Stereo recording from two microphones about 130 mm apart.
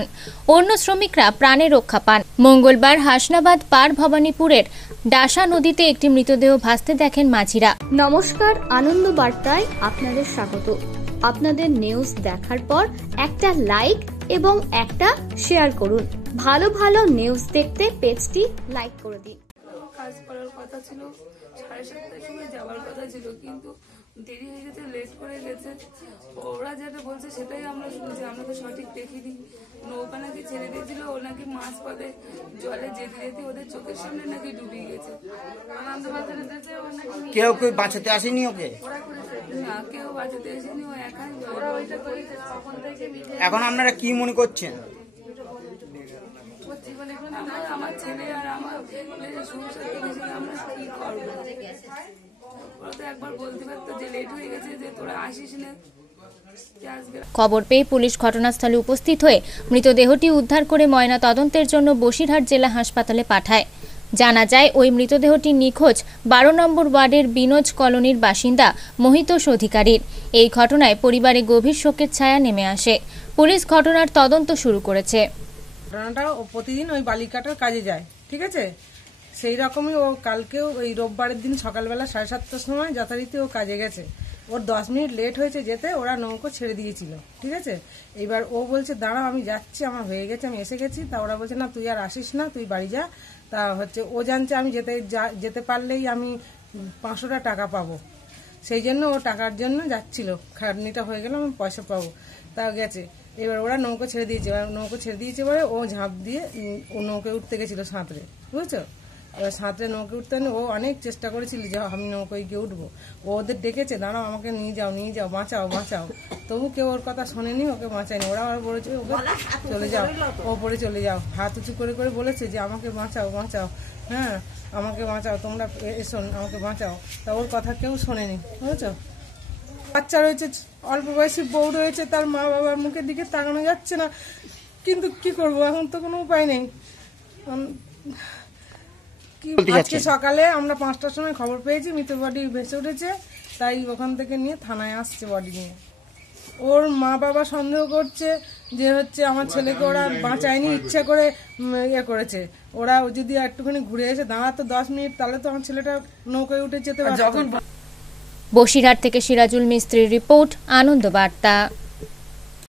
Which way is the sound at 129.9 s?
20° left (ahead or behind).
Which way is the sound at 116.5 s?
20° left (ahead or behind).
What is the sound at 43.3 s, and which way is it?
A man's voice, 15° left (ahead or behind).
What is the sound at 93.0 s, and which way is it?
Speech, 20° left (ahead or behind).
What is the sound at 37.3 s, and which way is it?
A man's voice, 15° left (ahead or behind).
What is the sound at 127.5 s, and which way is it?
Speech, 20° left (ahead or behind).